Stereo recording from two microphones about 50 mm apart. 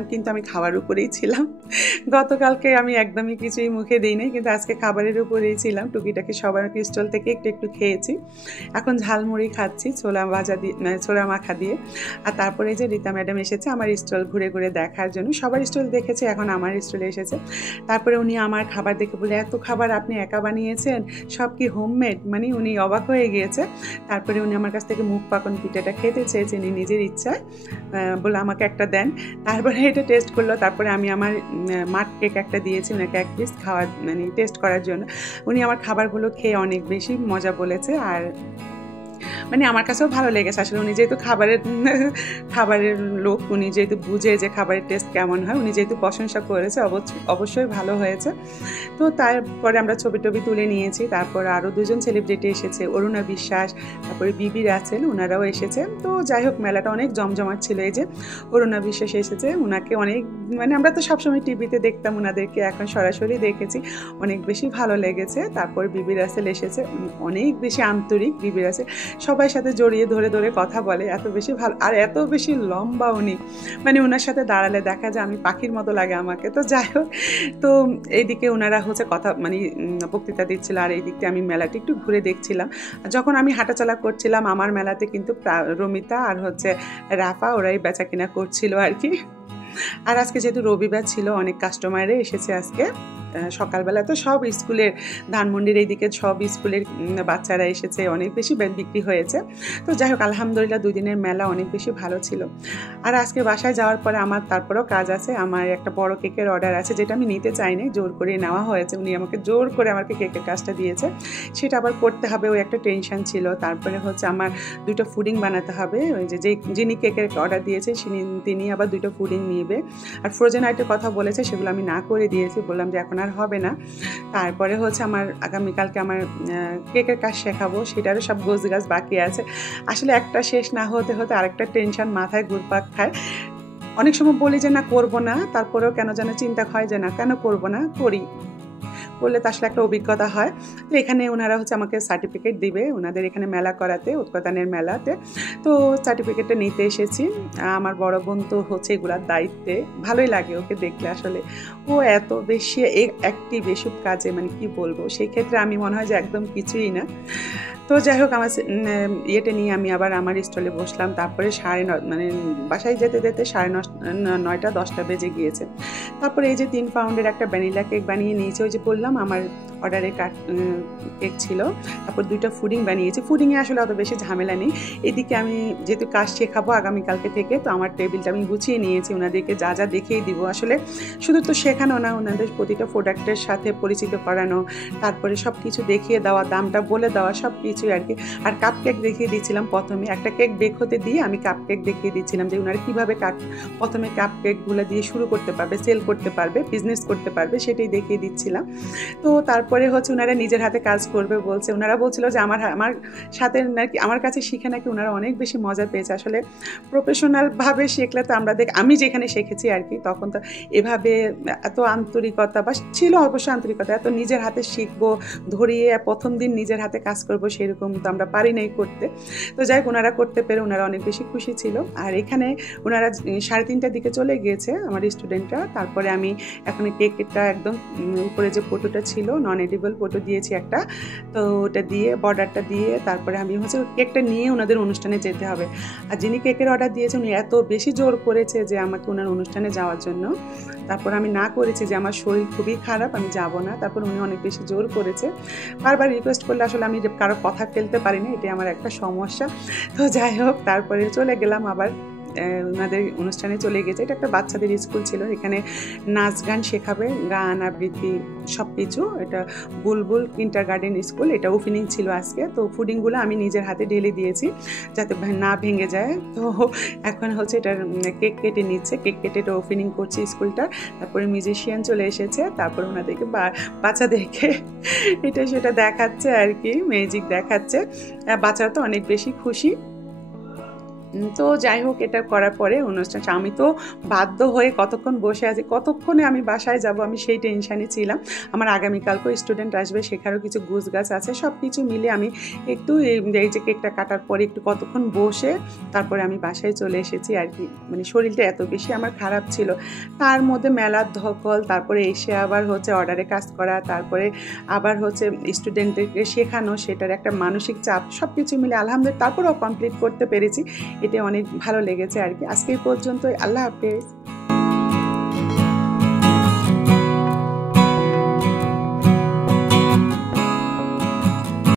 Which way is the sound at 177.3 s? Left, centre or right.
Centre.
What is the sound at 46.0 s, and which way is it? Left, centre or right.
Speech, centre.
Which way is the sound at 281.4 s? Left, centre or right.
Centre.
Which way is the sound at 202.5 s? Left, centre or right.
Centre.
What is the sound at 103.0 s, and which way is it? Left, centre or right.
A woman's voice, centre.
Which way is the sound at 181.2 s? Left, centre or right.
Centre.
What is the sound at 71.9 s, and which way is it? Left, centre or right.
Speech, centre.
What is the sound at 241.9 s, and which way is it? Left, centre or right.
Speech, right.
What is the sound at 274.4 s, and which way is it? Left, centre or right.
Speech, centre.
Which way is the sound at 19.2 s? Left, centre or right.
Left.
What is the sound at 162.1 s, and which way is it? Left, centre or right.
Speech, centre.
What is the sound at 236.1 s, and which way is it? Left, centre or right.
A woman's voice, centre.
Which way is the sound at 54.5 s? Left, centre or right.
Centre.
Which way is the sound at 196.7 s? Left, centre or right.
Centre.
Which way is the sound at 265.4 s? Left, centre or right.
Right.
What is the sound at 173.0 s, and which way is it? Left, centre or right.
Speech, centre.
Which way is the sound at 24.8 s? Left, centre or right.
Right.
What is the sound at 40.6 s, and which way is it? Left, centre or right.
A woman's voice, centre.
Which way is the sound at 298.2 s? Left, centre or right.
Centre.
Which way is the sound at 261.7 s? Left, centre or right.
Centre.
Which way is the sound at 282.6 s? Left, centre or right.
Centre.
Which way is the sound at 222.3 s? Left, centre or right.
Centre.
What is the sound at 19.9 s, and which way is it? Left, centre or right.
A woman's voice, centre.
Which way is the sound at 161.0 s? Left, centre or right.
Centre.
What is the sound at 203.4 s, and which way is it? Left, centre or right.
Speech, centre.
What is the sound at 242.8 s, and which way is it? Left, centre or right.
A woman's voice, centre.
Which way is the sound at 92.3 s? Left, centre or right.
Centre.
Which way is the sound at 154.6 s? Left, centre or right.
Left.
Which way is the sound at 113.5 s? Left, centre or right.
Centre.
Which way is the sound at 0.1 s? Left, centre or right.
Centre.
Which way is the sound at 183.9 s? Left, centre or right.
Centre.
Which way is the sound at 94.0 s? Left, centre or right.
Centre.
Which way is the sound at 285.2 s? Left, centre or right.
Centre.